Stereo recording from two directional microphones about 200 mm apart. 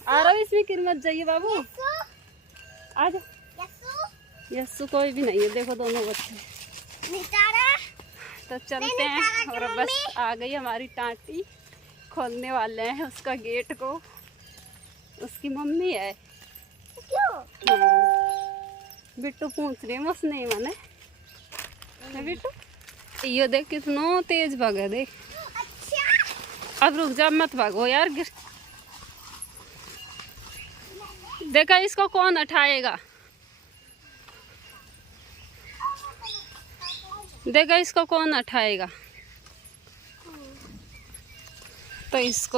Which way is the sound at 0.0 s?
20° right (ahead or behind).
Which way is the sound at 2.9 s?
35° right (ahead or behind).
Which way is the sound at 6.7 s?
35° left (ahead or behind).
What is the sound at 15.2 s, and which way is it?
Speech, centre (ahead or behind).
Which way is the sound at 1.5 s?
15° right (ahead or behind).